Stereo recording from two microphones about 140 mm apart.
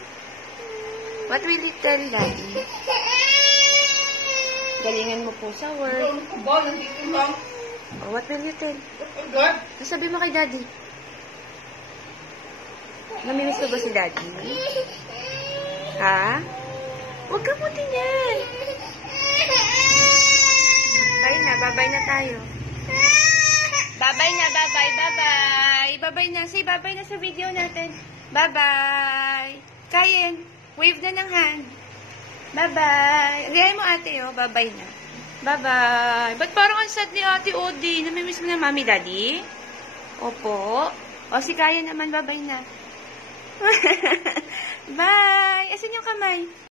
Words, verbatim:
What will you tell Daddy? Galingan mo po sa work. Oh, what will you tell? Sabi mo kay Daddy. Namimiss ko ba si Daddy? Ha? Huwag ka mutin yan. Bye na, bye-bye na tayo. Bye-bye na, bye-bye, bye-bye. Bye-bye na, say bye-bye na sa video natin. Bye-bye. Kayen, wave na ng hand. Bye-bye. Gayahin mo ate, oh. Bye-bye na. Bye-bye. Ba't parang ang sad ni ate Odi? Namimiss mo na mami, daddy? Opo. O, si Kayen naman, bye-bye na. Bye! Asan yung kamay?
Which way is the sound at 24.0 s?
15° left (ahead or behind).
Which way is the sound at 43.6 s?
20° left (ahead or behind).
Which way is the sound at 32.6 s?
20° left (ahead or behind).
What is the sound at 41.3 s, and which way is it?
A man's voice, 15° left (ahead or behind).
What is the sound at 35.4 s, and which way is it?
A woman's voice, 5° right (ahead or behind).